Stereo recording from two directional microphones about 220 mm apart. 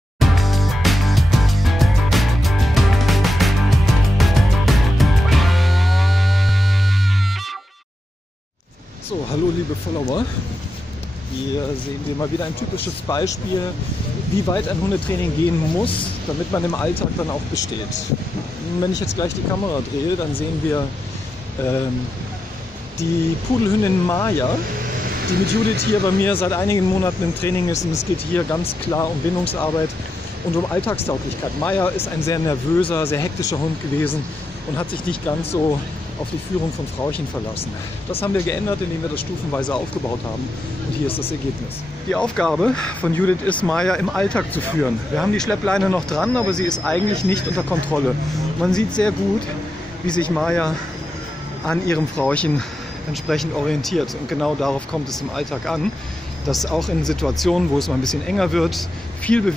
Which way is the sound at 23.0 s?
10° left (ahead or behind).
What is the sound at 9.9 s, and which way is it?
Speech, 20° left (ahead or behind).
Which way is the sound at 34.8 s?
20° left (ahead or behind).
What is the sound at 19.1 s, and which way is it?
Speech, 15° left (ahead or behind).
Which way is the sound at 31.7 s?
10° left (ahead or behind).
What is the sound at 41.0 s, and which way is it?
Speech, 25° left (ahead or behind).